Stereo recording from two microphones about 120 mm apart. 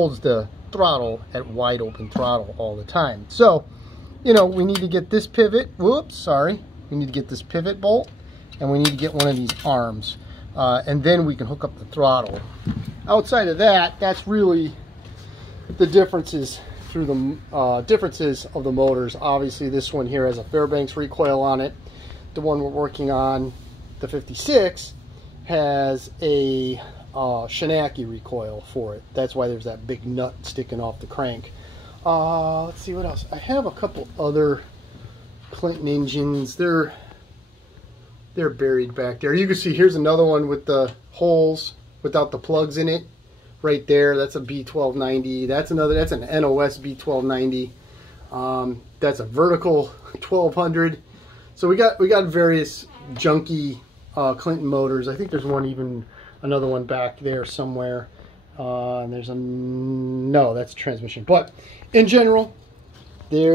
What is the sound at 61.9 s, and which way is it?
Speech, 75° right (ahead or behind).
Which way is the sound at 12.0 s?
15° right (ahead or behind).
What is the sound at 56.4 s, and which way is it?
Speech, 60° right (ahead or behind).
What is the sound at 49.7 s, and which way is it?
Speech, 30° right (ahead or behind).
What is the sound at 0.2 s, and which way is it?
Speech, 30° right (ahead or behind).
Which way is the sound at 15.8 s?
35° right (ahead or behind).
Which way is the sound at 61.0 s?
85° right.